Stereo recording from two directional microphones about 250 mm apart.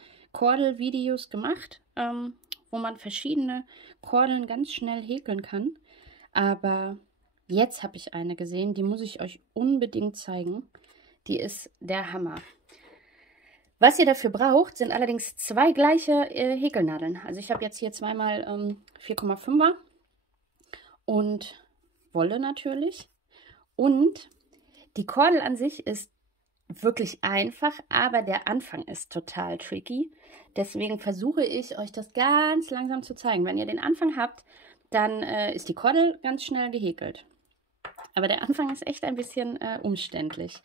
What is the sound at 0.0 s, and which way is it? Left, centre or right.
Speech, right.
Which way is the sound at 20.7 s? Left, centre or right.
Centre.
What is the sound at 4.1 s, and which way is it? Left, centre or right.
Speech, right.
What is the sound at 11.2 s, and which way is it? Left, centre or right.
Speech, centre.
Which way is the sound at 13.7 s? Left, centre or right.
Centre.